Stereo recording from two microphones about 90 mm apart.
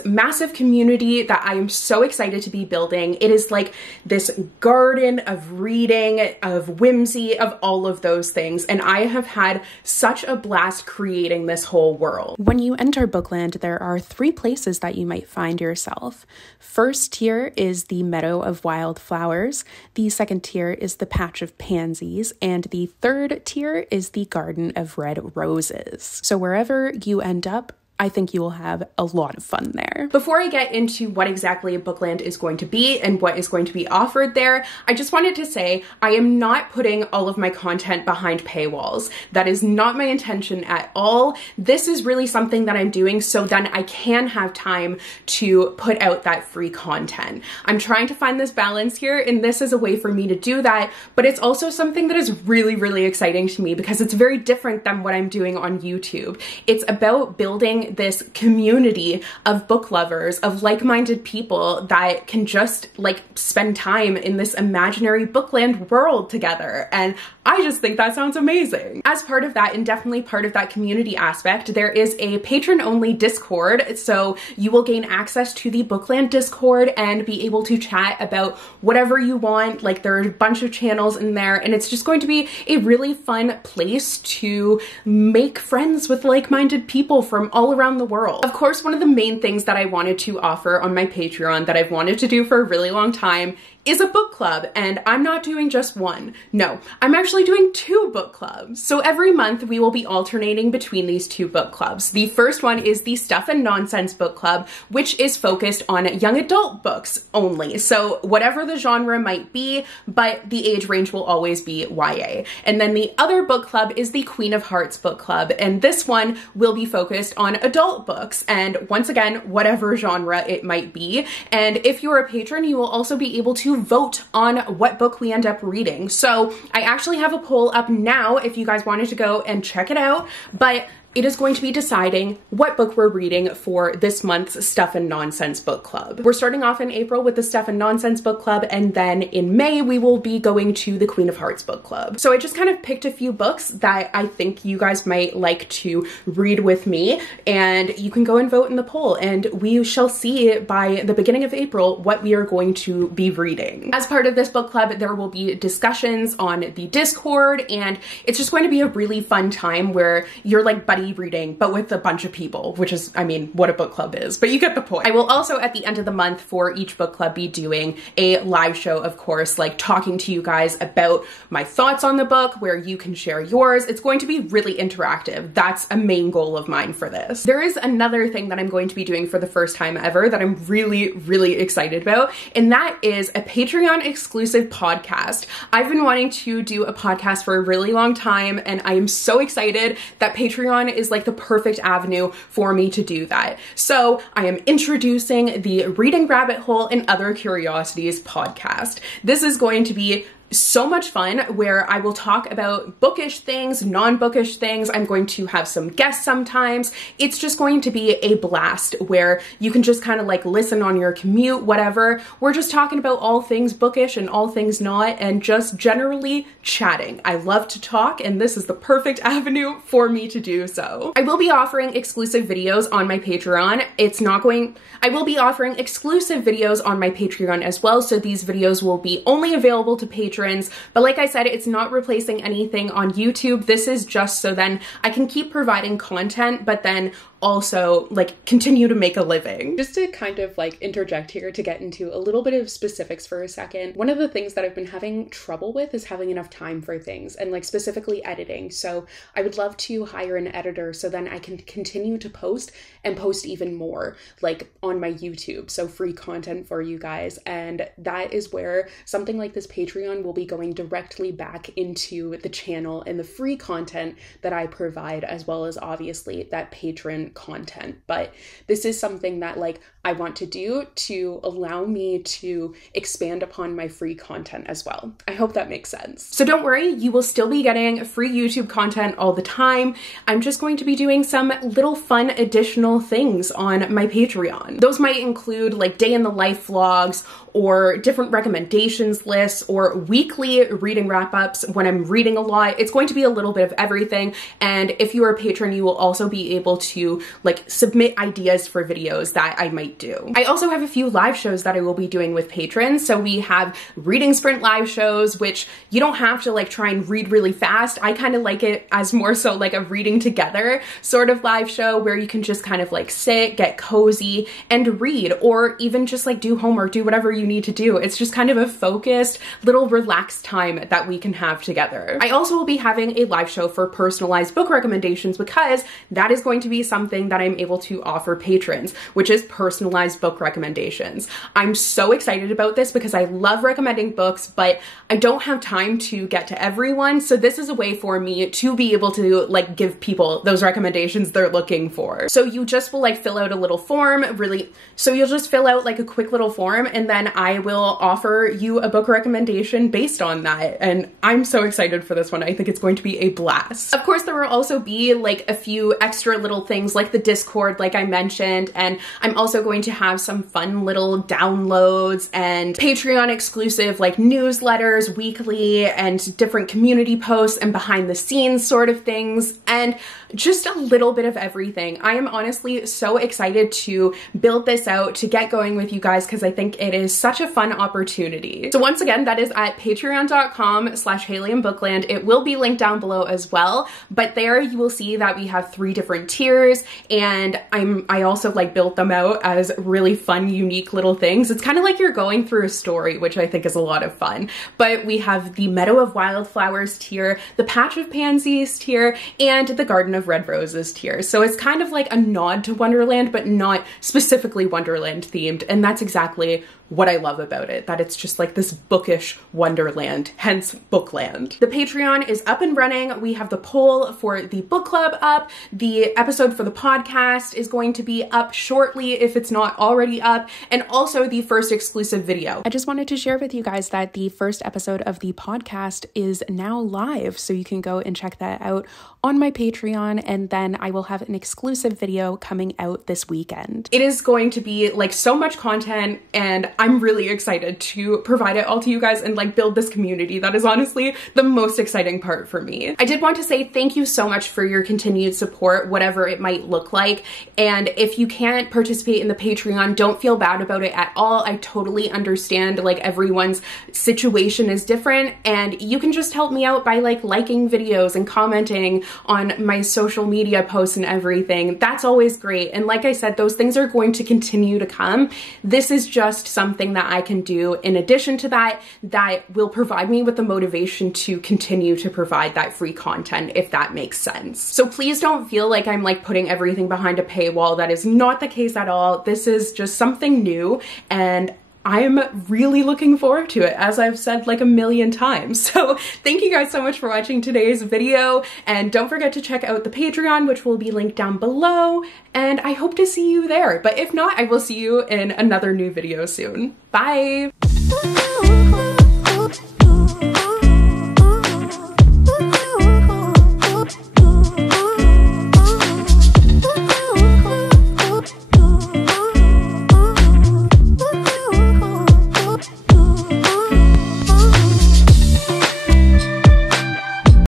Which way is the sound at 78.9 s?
15° left (ahead or behind).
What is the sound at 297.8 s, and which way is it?
Speech, 10° left (ahead or behind).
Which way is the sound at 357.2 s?
5° right (ahead or behind).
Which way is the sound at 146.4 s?
10° left (ahead or behind).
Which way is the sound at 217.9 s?
15° left (ahead or behind).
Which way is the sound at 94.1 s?
10° left (ahead or behind).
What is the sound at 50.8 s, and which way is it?
A woman's voice, 5° left (ahead or behind).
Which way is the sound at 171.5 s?
5° left (ahead or behind).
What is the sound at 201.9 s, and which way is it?
Speech, 15° left (ahead or behind).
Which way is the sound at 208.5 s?
5° left (ahead or behind).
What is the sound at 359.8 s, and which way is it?
Speech, 5° left (ahead or behind).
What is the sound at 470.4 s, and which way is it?
Speech, 10° left (ahead or behind).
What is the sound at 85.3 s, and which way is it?
Speech, 15° left (ahead or behind).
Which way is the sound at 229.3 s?
5° left (ahead or behind).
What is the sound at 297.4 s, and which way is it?
Speech, centre (ahead or behind).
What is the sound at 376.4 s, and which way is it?
Speech, 15° left (ahead or behind).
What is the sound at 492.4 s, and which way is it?
Speech, centre (ahead or behind).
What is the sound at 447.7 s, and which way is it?
A woman's voice, 10° left (ahead or behind).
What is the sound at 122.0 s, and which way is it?
Speech, 15° left (ahead or behind).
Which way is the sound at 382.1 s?
15° left (ahead or behind).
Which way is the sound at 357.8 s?
15° left (ahead or behind).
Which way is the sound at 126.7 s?
5° left (ahead or behind).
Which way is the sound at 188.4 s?
10° left (ahead or behind).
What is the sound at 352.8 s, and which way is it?
Speech, 10° left (ahead or behind).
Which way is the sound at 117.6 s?
15° left (ahead or behind).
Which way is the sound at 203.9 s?
15° left (ahead or behind).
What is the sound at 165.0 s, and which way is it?
Speech, 10° left (ahead or behind).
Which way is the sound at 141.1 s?
10° left (ahead or behind).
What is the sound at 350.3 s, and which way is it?
Speech, 5° left (ahead or behind).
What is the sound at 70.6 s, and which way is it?
Speech, 10° left (ahead or behind).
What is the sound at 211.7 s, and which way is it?
A woman's voice, 10° left (ahead or behind).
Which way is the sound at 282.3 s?
15° left (ahead or behind).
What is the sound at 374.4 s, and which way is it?
Speech, 10° left (ahead or behind).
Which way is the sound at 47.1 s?
10° left (ahead or behind).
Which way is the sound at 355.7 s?
20° left (ahead or behind).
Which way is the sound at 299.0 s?
Centre (ahead or behind).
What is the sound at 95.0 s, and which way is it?
Speech, 5° left (ahead or behind).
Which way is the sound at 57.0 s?
5° left (ahead or behind).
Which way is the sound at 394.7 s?
Centre (ahead or behind).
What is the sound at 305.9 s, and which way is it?
Speech, centre (ahead or behind).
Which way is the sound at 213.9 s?
5° left (ahead or behind).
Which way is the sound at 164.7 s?
15° left (ahead or behind).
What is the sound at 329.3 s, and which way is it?
Speech, 15° left (ahead or behind).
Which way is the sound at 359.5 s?
20° left (ahead or behind).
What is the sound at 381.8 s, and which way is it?
A woman's voice, 5° left (ahead or behind).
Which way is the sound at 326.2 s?
15° left (ahead or behind).